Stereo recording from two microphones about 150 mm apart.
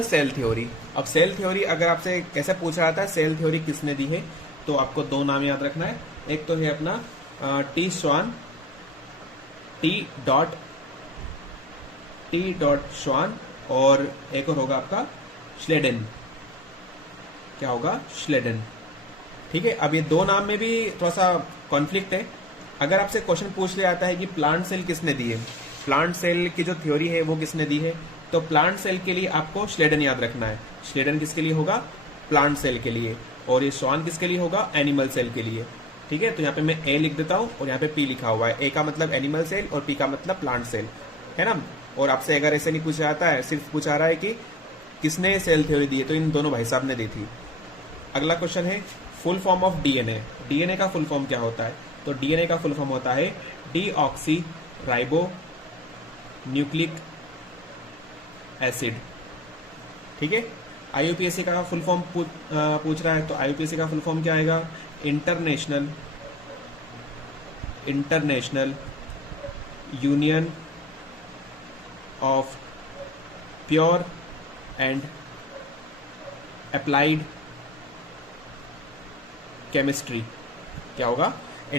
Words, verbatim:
Cell theory. अब cell theory अगर आपसे कैसे पूछ रहा था सेल थ्योरी किसने दी है, तो आपको दो नाम याद रखना है। एक तो है अपना टी श्वान, टी डॉट टी डॉट श्वान, और एक और होगा आपका श्लेडेन। क्या होगा? श्लेडेन। ठीक है। अब ये दो नाम में भी थोड़ा सा कॉन्फ्लिक्ट है। अगर आपसे क्वेश्चन पूछ लिया जाता है कि प्लांट सेल किसने दी है, प्लांट सेल की जो थ्योरी है वो किसने दी है, तो प्लांट सेल के लिए आपको श्लेडेन याद रखना है। श्लेडेन किसके लिए होगा? प्लांट सेल के लिए। और ये श्वान किसके लिए होगा? एनिमल सेल के लिए। ठीक है। तो यहाँ पे मैं ए लिख देता हूं और यहाँ पे पी लिखा हुआ है। ए का मतलब एनिमल सेल और पी का मतलब प्लांट सेल, है ना। और आपसे अगर ऐसे नहीं पूछा जाता है, सिर्फ पूछा रहा है कि किसने सेल थ्योरी दी है, तो इन दोनों भाई साहब ने दी थी। अगला क्वेश्चन है full form of DNA. DNA का फुल फॉर्म क्या होता है? तो डीएनए का फुल फॉर्म होता है डीऑक्सी राइबो न्यूक्लिक एसिड। ठीक है। आईयूपीएससी का फुल फॉर्म पूछ, पूछ रहा है, तो आईयूपीएससी का फुल फॉर्म क्या आएगा? International international union of pure and applied chemistry. क्या होगा?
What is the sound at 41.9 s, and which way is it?
Speech, 30° left (ahead or behind).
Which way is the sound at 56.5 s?
40° left (ahead or behind).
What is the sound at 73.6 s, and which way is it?
Speech, 40° left (ahead or behind).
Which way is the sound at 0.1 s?
10° left (ahead or behind).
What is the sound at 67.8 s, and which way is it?
Speech, 45° left (ahead or behind).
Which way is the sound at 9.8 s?
40° left (ahead or behind).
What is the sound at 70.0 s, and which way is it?
Speech, 45° left (ahead or behind).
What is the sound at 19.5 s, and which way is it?
Speech, 30° left (ahead or behind).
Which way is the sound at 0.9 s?
30° left (ahead or behind).